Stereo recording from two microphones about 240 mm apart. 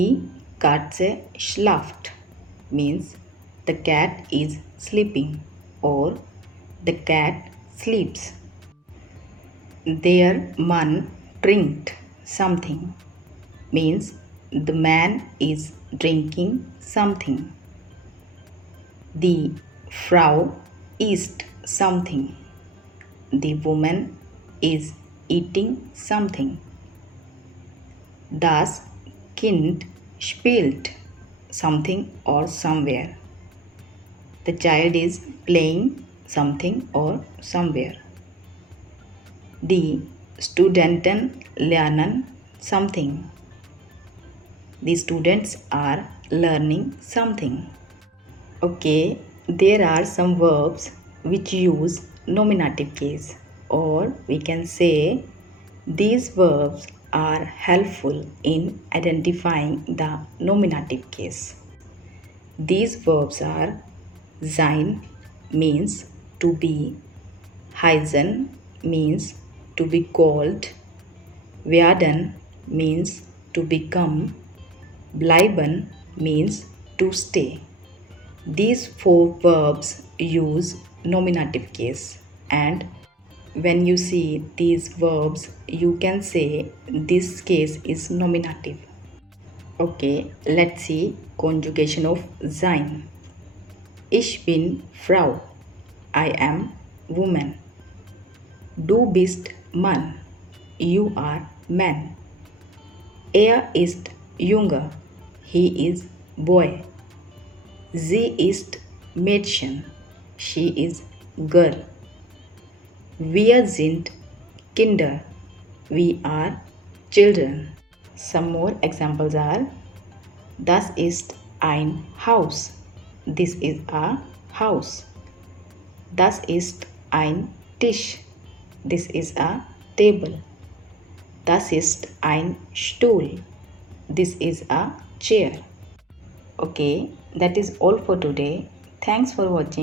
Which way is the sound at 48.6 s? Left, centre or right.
Right.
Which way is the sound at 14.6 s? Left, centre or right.
Right.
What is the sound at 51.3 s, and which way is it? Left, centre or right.
Speech, right.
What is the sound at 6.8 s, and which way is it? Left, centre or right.
A woman's voice, right.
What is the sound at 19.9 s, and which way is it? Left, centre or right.
A woman's voice, right.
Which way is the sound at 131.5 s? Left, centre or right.
Right.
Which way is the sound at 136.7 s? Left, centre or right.
Right.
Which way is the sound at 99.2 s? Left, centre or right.
Right.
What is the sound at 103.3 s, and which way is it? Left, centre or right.
A woman's voice, right.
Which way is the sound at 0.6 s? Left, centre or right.
Right.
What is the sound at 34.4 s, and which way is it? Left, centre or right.
A woman's voice, right.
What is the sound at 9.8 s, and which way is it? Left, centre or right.
A woman's voice, right.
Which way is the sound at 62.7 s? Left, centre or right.
Right.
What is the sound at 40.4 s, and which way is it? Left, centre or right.
A woman's voice, right.